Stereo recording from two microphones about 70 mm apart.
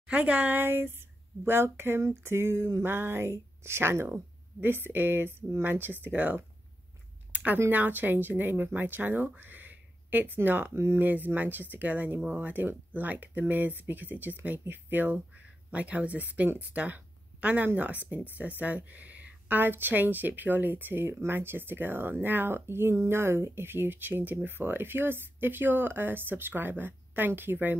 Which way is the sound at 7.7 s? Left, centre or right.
Right.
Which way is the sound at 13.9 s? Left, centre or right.
Right.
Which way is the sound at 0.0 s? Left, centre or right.
Centre.